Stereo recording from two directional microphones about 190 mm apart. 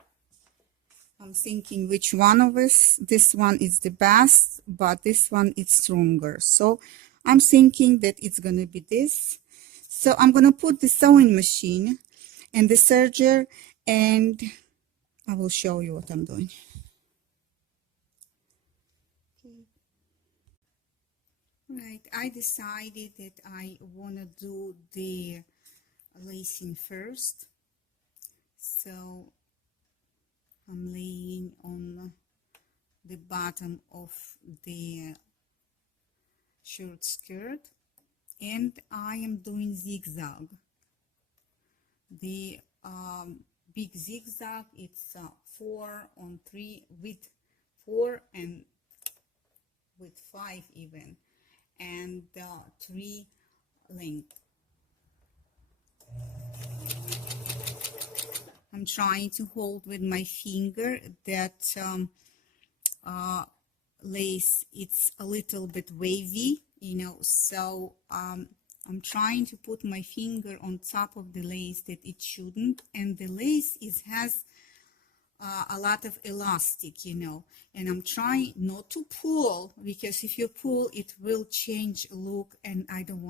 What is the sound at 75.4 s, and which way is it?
A woman's voice, 50° left (ahead or behind).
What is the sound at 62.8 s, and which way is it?
Clicking, 45° left (ahead or behind).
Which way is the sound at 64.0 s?
40° left (ahead or behind).